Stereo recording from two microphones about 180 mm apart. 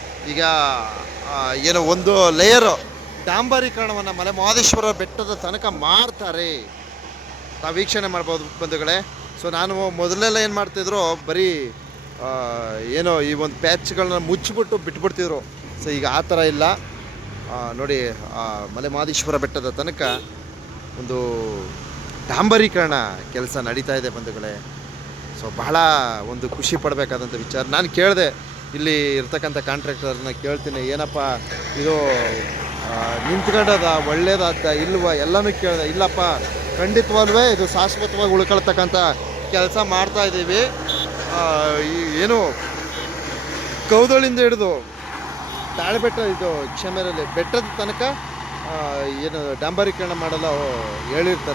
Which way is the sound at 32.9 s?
5° right (ahead or behind).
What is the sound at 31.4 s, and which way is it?
Speech, 75° right (ahead or behind).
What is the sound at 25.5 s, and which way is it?
Speech, centre (ahead or behind).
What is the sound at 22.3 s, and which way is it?
Speech, centre (ahead or behind).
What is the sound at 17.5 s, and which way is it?
Speech, 10° right (ahead or behind).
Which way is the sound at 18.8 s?
25° right (ahead or behind).